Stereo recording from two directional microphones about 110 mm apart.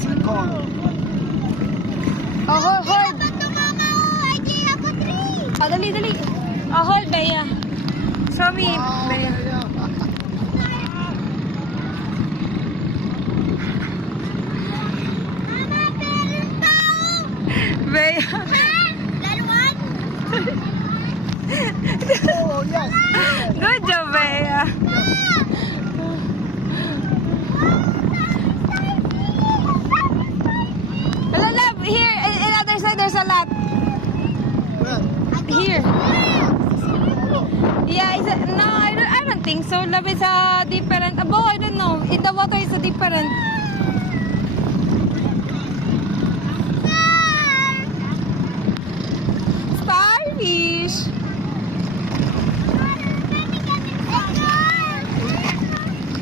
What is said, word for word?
Ikaw. Oh, hold, hold. I did have a tree. Oh, dali, dali. Oh, hold, Bea. Show me, wow, Bea. Bea. That one? Oh, yes. Good job, Bea. Here, in the other side, there's a lot. Here. Yeah, it's a, no, I don't, I don't think so. Love is a different. Oh, I don't know. In the water is a different. Starfish.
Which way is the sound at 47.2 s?
35° left (ahead or behind).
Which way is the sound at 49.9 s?
40° left (ahead or behind).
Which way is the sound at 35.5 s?
65° left (ahead or behind).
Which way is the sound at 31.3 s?
30° left (ahead or behind).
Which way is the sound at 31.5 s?
50° left (ahead or behind).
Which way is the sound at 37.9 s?
60° left (ahead or behind).